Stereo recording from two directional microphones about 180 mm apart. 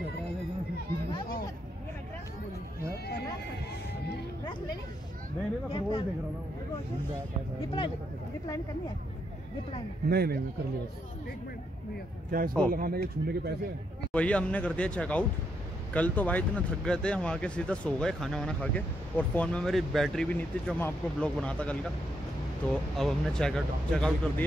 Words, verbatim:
नहीं नहीं मैं खरगोश देख रहा हूँ। ये प्लान ये प्लान करनी है ये प्लान नहीं नहीं मैं कर लिया। एक मिनट क्या इसको लगाने के छूने के पैसे हैं? वही हमने कर दिया चेकआउट। कल तो भाई इतने थक गए थे हम आके सीधा सो गए खाना वाना खा के, और फ़ोन में मेरी बैटरी भी नहीं थी जो मैं आपको ब्लॉग बनाता कल का। तो अब हमने चेकआउट चेकआउट कर दिया।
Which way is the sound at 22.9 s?
5° left (ahead or behind).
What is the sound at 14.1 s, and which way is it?
Speech, 5° left (ahead or behind).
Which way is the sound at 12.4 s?
55° right (ahead or behind).